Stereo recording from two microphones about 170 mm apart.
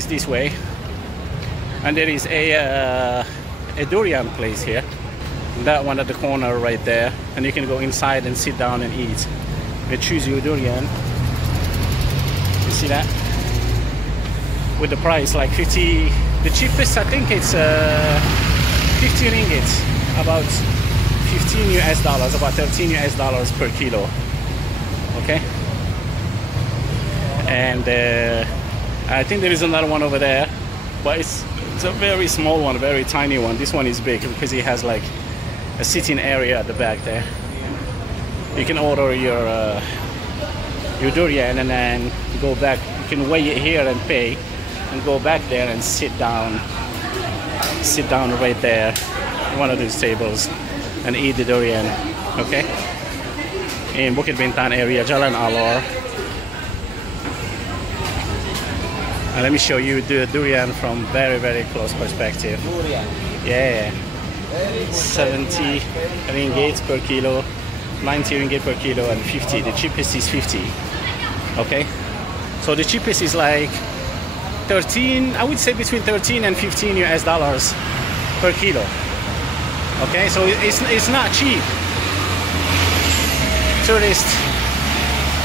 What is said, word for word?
this way, and there is a uh, a durian place here, that one at the corner right there, and you can go inside and sit down and eat. They choose you a durian. You see that? With the price like fifty, the cheapest I think it's uh, fifty ringgit, about fifteen U S dollars, about thirteen U S dollars per kilo. Okay, and uh, I think there is another one over there, but it's, it's a very small one, a very tiny one. This one is big because it has like a sitting area at the back there. You can order your uh, your durian and then go back. You can weigh it here and pay, and go back there and sit down, sit down right there, one of those tables, and eat the durian. Okay, in Bukit Bintang area, Jalan Alor. And let me show you the durian from very very close perspective. Yeah, seventy ringgit per kilo, ninety ringgit per kilo, and fifty. The cheapest is fifty. Okay, so the cheapest is like thirteen, I would say between thirteen and fifteen U S dollars per kilo. Okay, so it's, it's not cheap. Tourists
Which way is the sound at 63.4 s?
5° left (ahead or behind).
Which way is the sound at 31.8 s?
15° left (ahead or behind).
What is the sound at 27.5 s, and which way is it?
Speech, 15° left (ahead or behind).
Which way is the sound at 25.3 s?
10° left (ahead or behind).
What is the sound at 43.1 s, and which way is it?
Speech, centre (ahead or behind).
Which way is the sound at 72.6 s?
10° left (ahead or behind).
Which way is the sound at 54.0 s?
Centre (ahead or behind).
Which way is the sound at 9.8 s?
10° left (ahead or behind).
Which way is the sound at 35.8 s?
20° left (ahead or behind).